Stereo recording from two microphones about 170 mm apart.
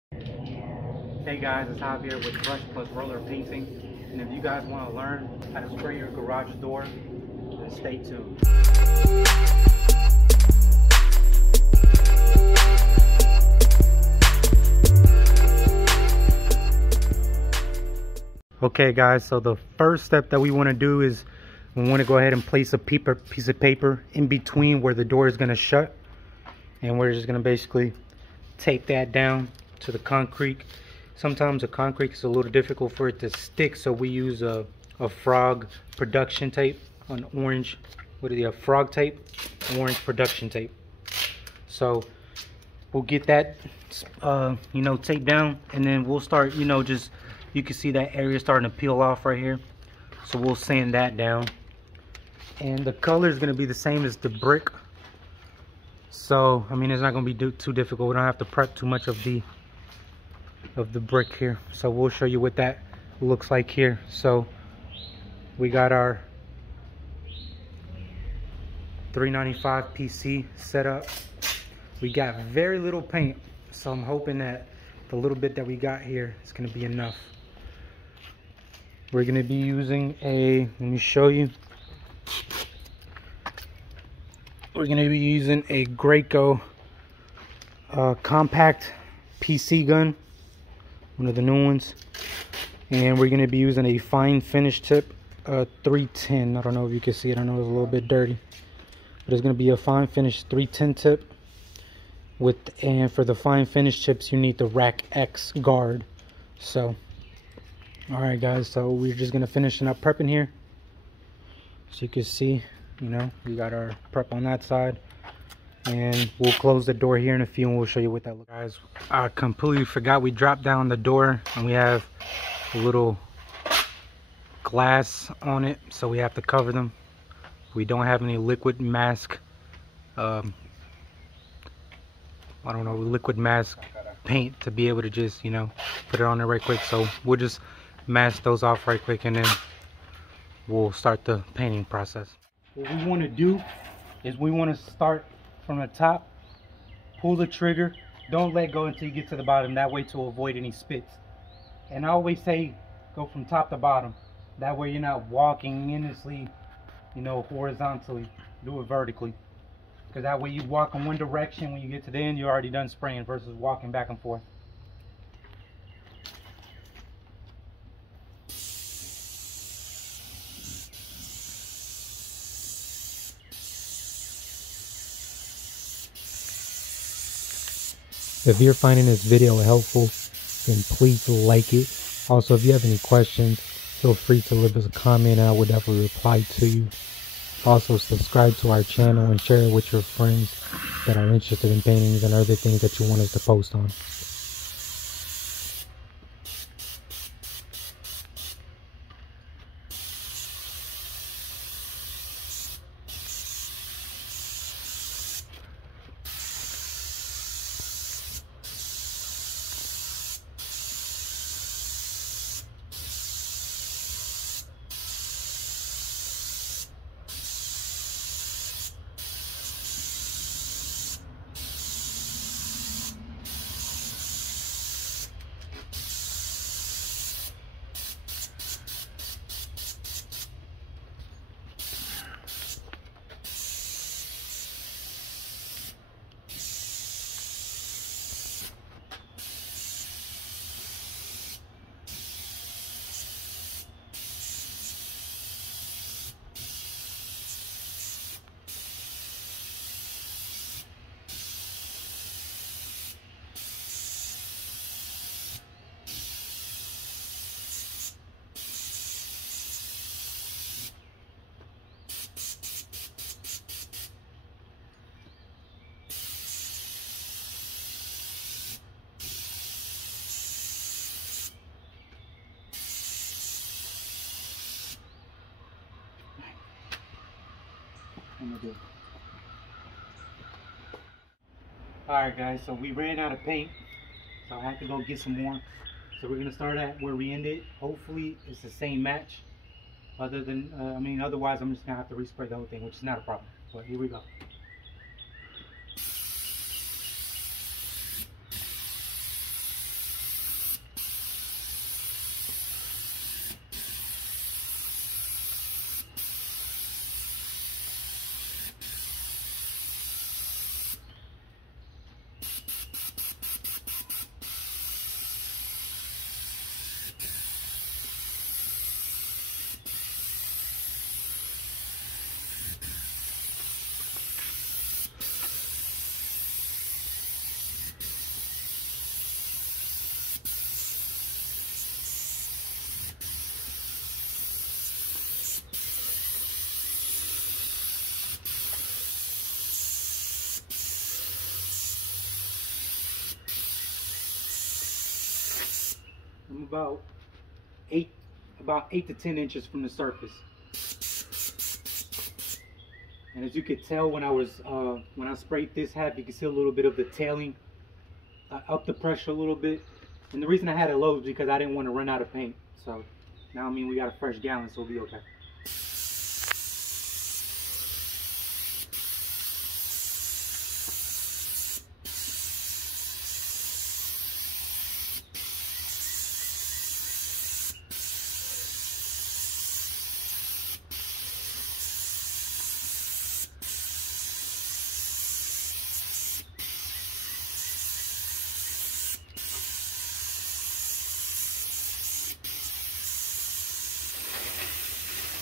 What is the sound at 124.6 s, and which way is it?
Speech, 10° right (ahead or behind).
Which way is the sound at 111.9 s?
35° right (ahead or behind).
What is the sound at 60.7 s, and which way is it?
Speech, 10° right (ahead or behind).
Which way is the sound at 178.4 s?
35° left (ahead or behind).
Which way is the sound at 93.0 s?
15° right (ahead or behind).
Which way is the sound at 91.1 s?
15° right (ahead or behind).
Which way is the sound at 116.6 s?
15° right (ahead or behind).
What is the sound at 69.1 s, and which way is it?
Speech, 15° right (ahead or behind).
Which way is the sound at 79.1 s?
20° right (ahead or behind).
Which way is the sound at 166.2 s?
30° left (ahead or behind).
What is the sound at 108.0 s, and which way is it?
Speech, 25° right (ahead or behind).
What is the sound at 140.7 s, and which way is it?
Speech, 5° right (ahead or behind).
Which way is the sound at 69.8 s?
10° right (ahead or behind).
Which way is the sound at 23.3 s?
15° right (ahead or behind).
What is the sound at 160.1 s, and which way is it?
Speech, 5° right (ahead or behind).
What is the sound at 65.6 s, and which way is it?
Speech, 10° right (ahead or behind).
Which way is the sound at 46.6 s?
5° right (ahead or behind).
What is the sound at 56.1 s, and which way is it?
Speech, 20° right (ahead or behind).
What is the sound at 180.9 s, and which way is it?
Speech, 35° left (ahead or behind).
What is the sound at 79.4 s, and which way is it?
Speech, 30° right (ahead or behind).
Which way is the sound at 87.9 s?
20° right (ahead or behind).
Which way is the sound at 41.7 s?
5° right (ahead or behind).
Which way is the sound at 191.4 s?
30° left (ahead or behind).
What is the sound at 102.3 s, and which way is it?
Speech, 25° right (ahead or behind).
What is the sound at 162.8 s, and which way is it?
Speech, 10° left (ahead or behind).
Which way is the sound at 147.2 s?
10° left (ahead or behind).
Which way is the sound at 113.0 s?
15° right (ahead or behind).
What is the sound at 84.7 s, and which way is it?
Speech, 25° right (ahead or behind).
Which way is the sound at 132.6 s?
5° right (ahead or behind).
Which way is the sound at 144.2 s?
5° left (ahead or behind).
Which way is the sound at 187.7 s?
30° left (ahead or behind).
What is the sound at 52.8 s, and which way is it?
Speech, 15° right (ahead or behind).